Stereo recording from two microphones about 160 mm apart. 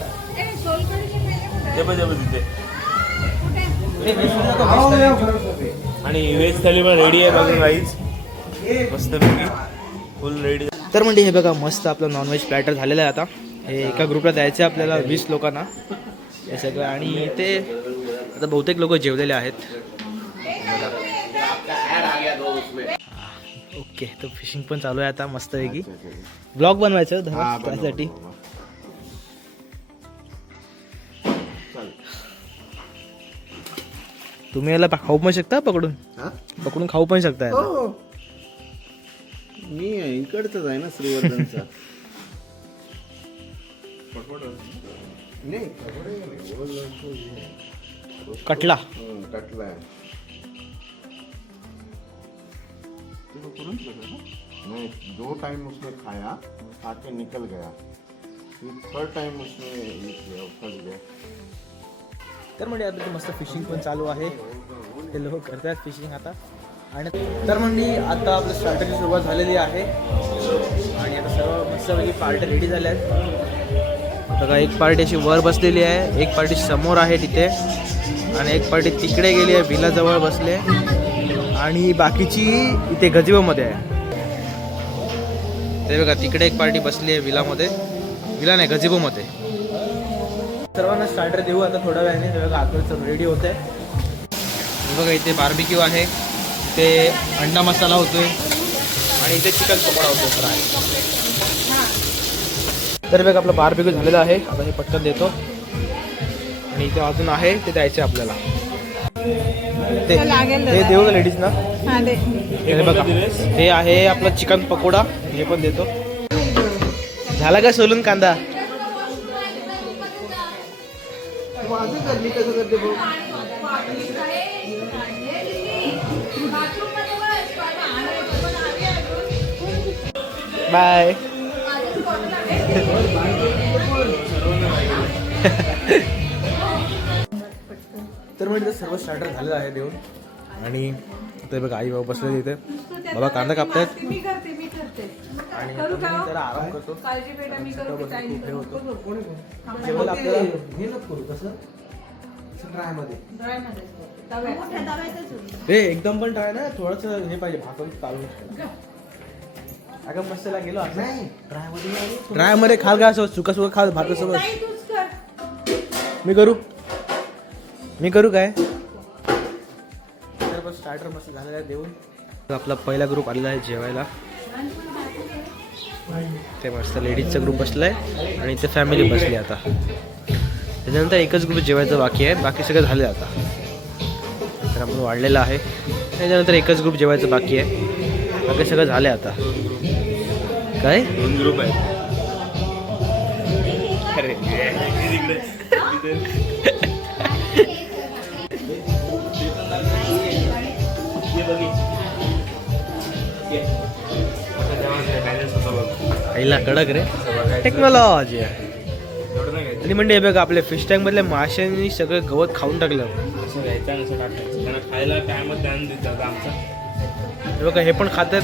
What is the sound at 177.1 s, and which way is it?
Speech, 5° left (ahead or behind).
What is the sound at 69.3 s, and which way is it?
Speech, 25° left (ahead or behind).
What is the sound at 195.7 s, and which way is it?
Music, centre (ahead or behind).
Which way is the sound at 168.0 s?
10° right (ahead or behind).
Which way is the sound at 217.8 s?
Centre (ahead or behind).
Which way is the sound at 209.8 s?
10° left (ahead or behind).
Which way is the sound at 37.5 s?
5° right (ahead or behind).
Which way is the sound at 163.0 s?
5° left (ahead or behind).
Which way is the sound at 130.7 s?
5° right (ahead or behind).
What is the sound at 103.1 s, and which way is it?
Speech, 15° left (ahead or behind).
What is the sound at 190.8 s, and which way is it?
Speech, 10° right (ahead or behind).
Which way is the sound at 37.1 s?
20° right (ahead or behind).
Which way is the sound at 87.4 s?
10° left (ahead or behind).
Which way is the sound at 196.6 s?
Centre (ahead or behind).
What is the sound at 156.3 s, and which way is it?
Speech, 25° left (ahead or behind).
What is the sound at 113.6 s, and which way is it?
Speech, centre (ahead or behind).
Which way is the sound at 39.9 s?
35° right (ahead or behind).